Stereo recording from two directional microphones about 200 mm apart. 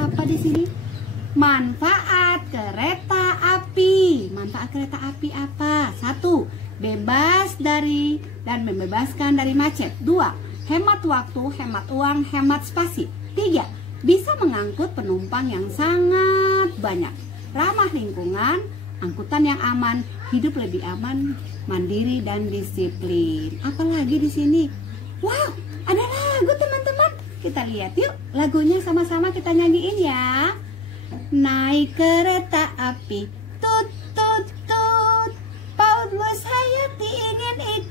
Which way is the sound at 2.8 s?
30° left (ahead or behind).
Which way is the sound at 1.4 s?
25° left (ahead or behind).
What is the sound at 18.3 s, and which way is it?
Speech, 25° left (ahead or behind).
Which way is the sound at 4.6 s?
30° left (ahead or behind).